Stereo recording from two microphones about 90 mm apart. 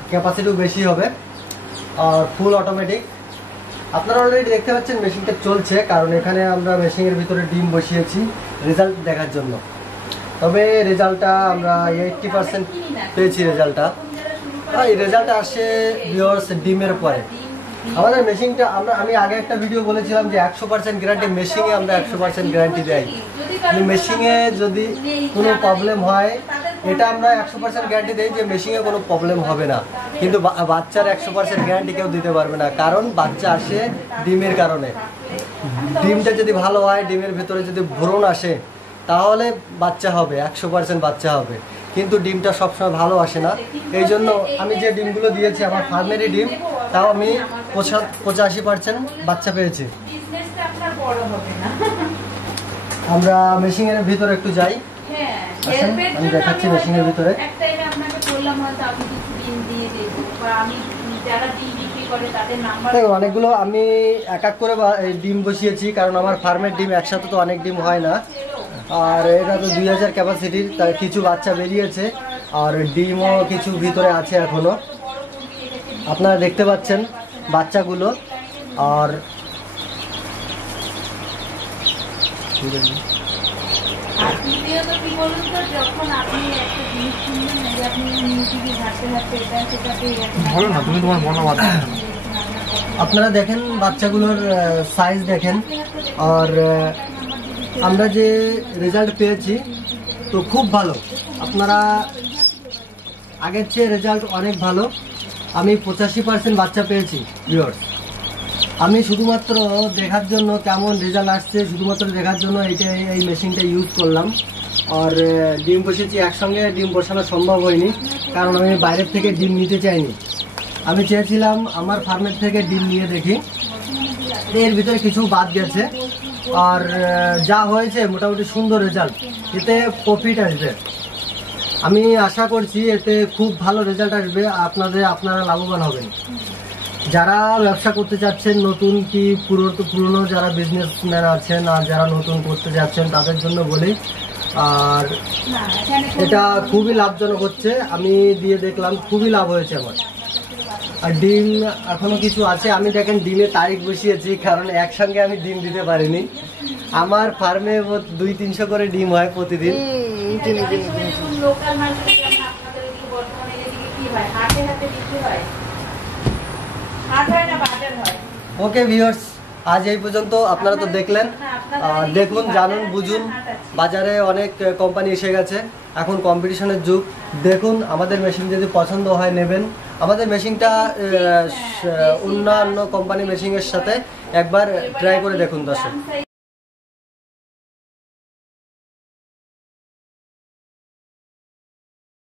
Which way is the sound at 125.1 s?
20° left (ahead or behind).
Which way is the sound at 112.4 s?
20° right (ahead or behind).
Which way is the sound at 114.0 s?
25° left (ahead or behind).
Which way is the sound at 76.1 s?
25° left (ahead or behind).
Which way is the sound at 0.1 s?
20° left (ahead or behind).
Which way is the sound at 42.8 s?
15° left (ahead or behind).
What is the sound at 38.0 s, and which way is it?
Speech, 10° left (ahead or behind).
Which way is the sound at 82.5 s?
20° right (ahead or behind).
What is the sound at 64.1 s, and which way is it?
Speech, 20° left (ahead or behind).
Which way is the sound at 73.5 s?
20° left (ahead or behind).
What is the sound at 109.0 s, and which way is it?
Speech, 20° right (ahead or behind).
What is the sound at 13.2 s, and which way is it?
Speech, 20° left (ahead or behind).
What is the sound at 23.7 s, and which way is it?
Speech, 20° left (ahead or behind).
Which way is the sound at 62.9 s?
20° left (ahead or behind).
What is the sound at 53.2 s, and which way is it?
Speech, 20° left (ahead or behind).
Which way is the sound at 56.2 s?
20° left (ahead or behind).